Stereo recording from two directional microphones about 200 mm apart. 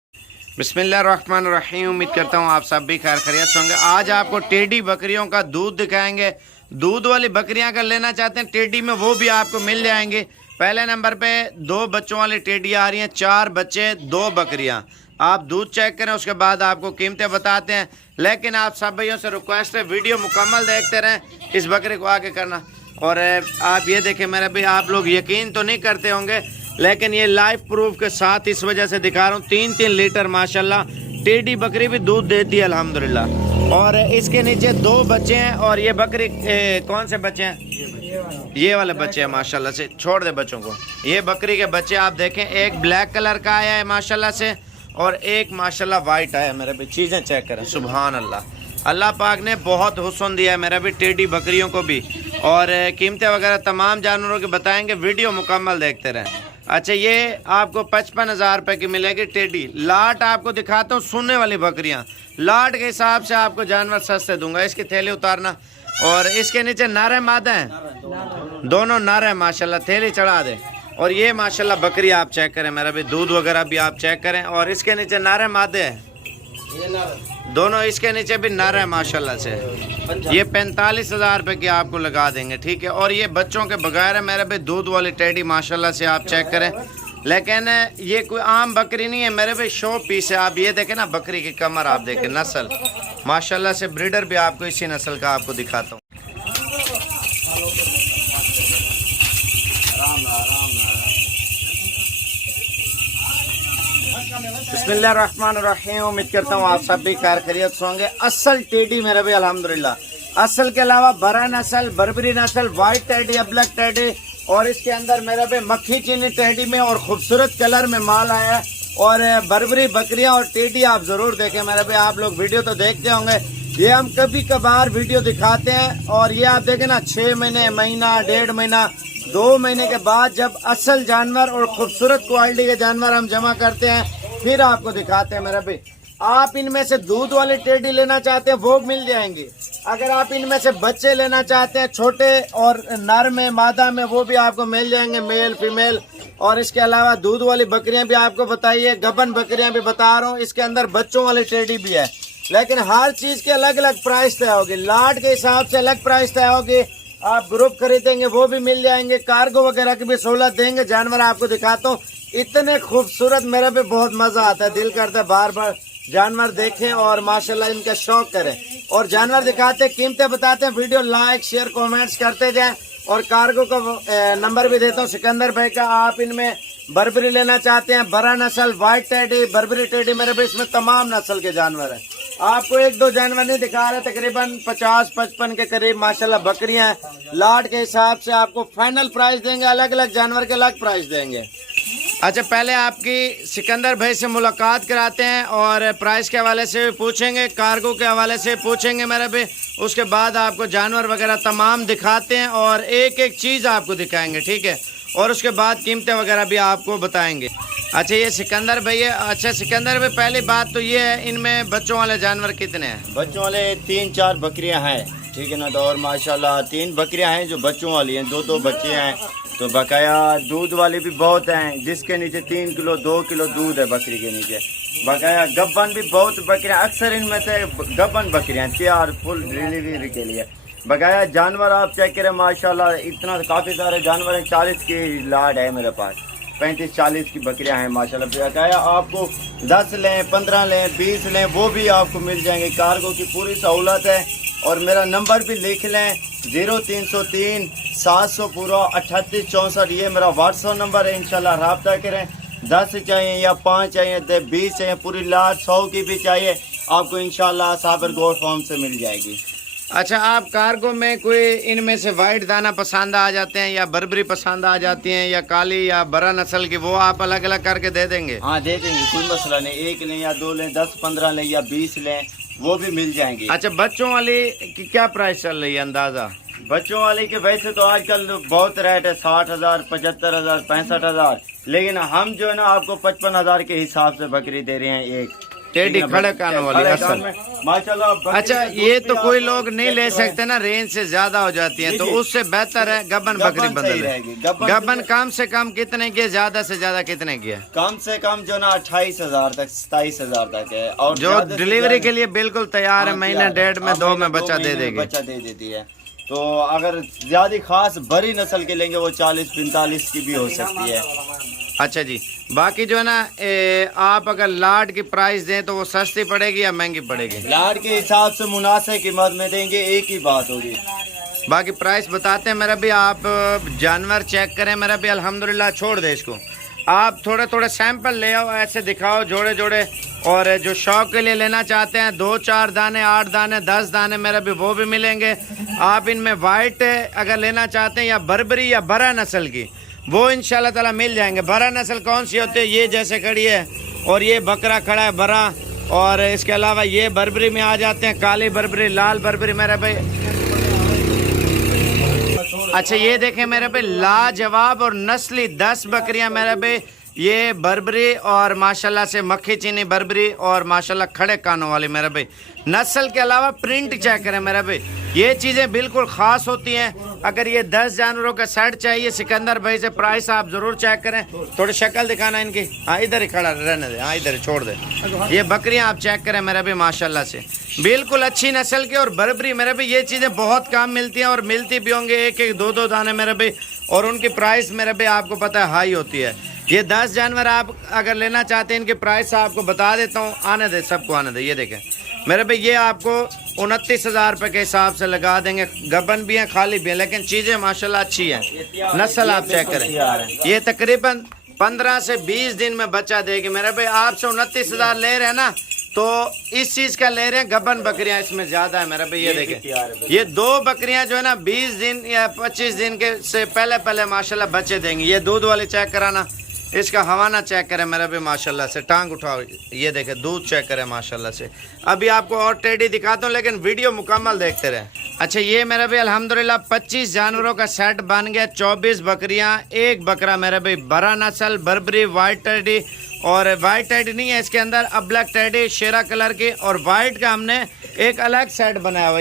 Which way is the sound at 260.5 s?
35° right (ahead or behind).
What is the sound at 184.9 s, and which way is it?
Speech, 10° left (ahead or behind).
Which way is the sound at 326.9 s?
5° left (ahead or behind).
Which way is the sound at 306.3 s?
10° left (ahead or behind).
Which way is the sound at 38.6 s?
Centre (ahead or behind).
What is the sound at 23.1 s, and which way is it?
Speech, 10° left (ahead or behind).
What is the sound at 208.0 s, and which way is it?
Speech, centre (ahead or behind).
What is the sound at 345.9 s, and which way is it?
Speech, 5° left (ahead or behind).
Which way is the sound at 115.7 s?
15° left (ahead or behind).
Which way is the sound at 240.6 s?
40° left (ahead or behind).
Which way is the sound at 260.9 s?
10° right (ahead or behind).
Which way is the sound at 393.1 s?
Centre (ahead or behind).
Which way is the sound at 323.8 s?
5° left (ahead or behind).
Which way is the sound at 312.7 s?
Centre (ahead or behind).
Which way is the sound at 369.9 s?
5° left (ahead or behind).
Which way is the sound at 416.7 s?
Centre (ahead or behind).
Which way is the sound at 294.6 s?
Centre (ahead or behind).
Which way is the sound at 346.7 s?
Centre (ahead or behind).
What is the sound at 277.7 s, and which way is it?
Speech, 15° left (ahead or behind).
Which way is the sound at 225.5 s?
10° left (ahead or behind).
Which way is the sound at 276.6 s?
10° left (ahead or behind).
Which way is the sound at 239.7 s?
10° left (ahead or behind).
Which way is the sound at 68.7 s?
Centre (ahead or behind).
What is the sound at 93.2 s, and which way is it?
Speech, 5° left (ahead or behind).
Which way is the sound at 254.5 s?
10° left (ahead or behind).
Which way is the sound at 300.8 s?
15° left (ahead or behind).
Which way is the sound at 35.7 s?
5° left (ahead or behind).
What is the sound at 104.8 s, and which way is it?
Speech, 10° left (ahead or behind).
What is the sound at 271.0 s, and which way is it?
Speech, 15° left (ahead or behind).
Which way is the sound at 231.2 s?
10° left (ahead or behind).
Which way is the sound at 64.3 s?
5° right (ahead or behind).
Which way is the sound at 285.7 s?
5° right (ahead or behind).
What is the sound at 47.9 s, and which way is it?
Speech, centre (ahead or behind).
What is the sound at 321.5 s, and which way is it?
Speech, centre (ahead or behind).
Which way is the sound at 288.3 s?
Centre (ahead or behind).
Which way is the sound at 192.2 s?
Centre (ahead or behind).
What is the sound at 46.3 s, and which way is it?
A man's voice, 15° right (ahead or behind).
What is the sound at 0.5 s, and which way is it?
A man's voice, 5° right (ahead or behind).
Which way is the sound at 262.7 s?
5° left (ahead or behind).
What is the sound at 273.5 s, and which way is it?
Speech, 5° right (ahead or behind).